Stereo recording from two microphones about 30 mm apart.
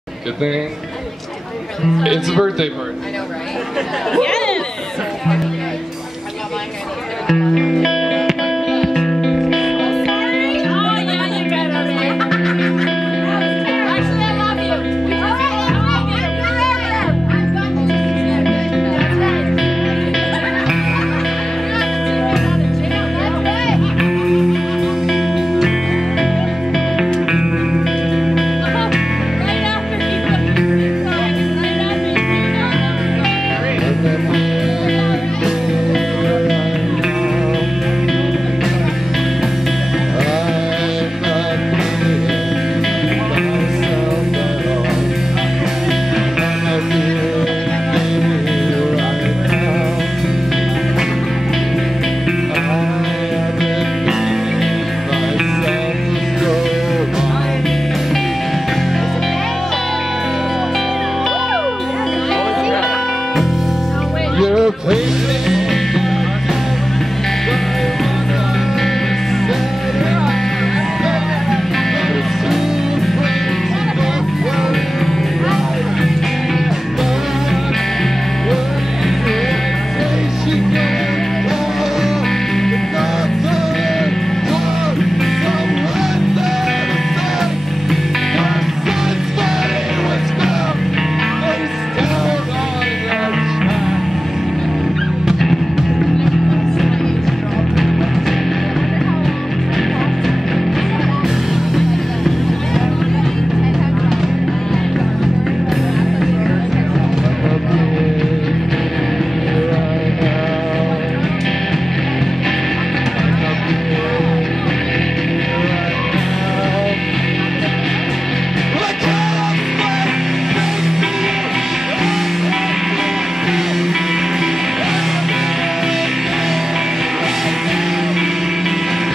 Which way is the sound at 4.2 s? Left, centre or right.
Left.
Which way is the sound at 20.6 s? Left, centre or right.
Centre.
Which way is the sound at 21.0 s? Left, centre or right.
Centre.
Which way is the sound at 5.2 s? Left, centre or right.
Centre.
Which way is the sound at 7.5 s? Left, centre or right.
Centre.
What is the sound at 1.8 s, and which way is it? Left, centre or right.
Speech, centre.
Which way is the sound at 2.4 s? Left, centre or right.
Centre.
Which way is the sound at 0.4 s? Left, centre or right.
Right.